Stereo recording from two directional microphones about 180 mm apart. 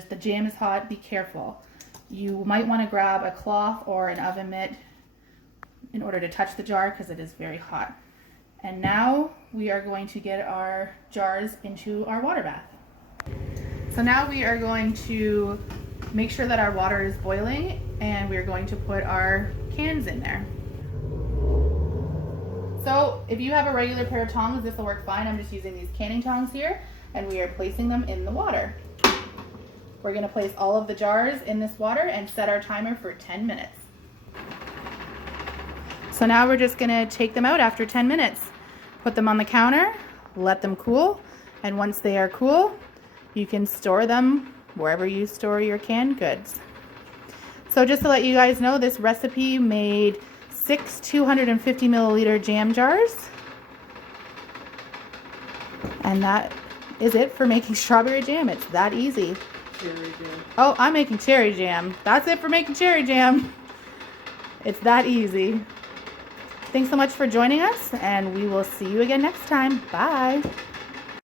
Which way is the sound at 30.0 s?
30° right (ahead or behind).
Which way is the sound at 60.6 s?
10° left (ahead or behind).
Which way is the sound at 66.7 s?
10° left (ahead or behind).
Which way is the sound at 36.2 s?
10° left (ahead or behind).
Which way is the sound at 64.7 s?
10° left (ahead or behind).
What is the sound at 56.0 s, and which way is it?
Speech, 20° left (ahead or behind).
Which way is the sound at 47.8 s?
10° left (ahead or behind).